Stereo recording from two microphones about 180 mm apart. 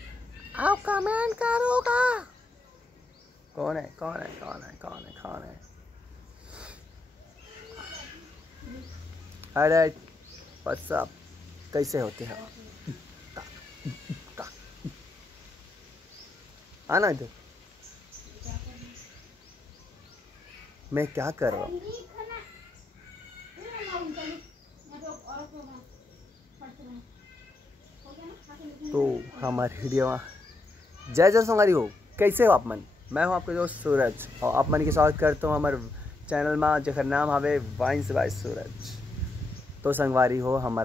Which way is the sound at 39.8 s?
10° right (ahead or behind).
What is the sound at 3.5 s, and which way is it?
Speech, centre (ahead or behind).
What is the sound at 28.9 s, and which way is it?
Speech, 10° right (ahead or behind).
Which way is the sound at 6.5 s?
5° right (ahead or behind).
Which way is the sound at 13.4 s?
20° right (ahead or behind).